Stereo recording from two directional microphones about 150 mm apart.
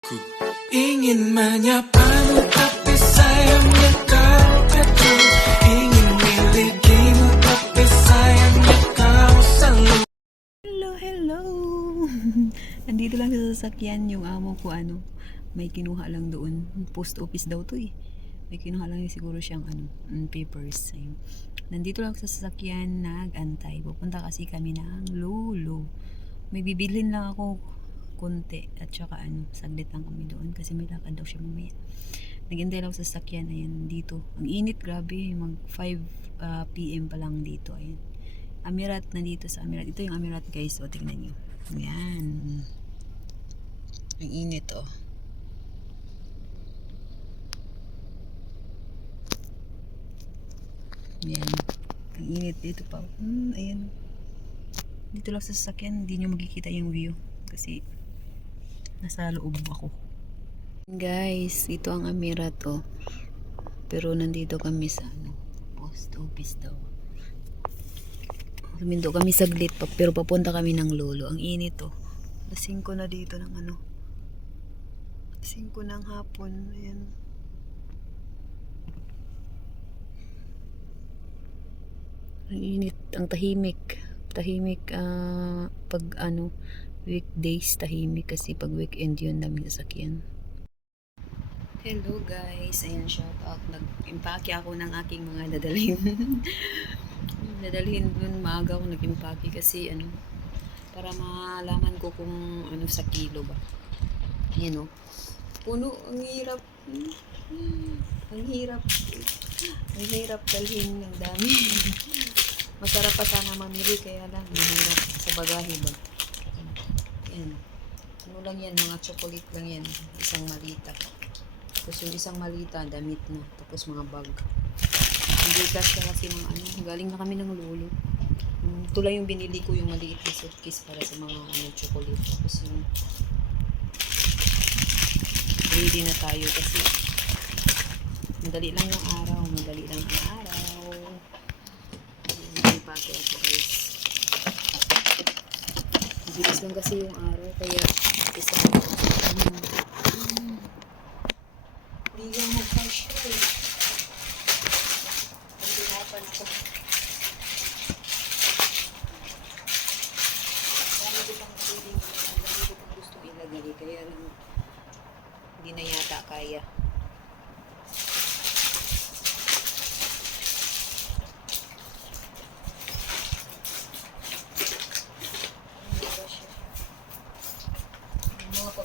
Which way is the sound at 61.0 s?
Centre (ahead or behind).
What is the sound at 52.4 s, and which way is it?
A woman's voice, 10° right (ahead or behind).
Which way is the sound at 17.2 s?
10° right (ahead or behind).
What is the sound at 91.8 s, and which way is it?
Speech, 10° right (ahead or behind).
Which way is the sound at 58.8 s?
10° right (ahead or behind).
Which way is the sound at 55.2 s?
Centre (ahead or behind).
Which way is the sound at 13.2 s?
10° right (ahead or behind).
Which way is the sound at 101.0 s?
15° right (ahead or behind).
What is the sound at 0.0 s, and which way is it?
Music, centre (ahead or behind).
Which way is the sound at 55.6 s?
10° right (ahead or behind).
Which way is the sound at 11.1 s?
5° right (ahead or behind).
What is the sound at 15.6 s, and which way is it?
Speech, 10° right (ahead or behind).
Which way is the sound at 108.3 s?
30° left (ahead or behind).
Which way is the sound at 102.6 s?
5° right (ahead or behind).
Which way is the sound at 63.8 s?
10° left (ahead or behind).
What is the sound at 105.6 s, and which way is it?
Speech, 40° left (ahead or behind).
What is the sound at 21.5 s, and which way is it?
Speech, 10° right (ahead or behind).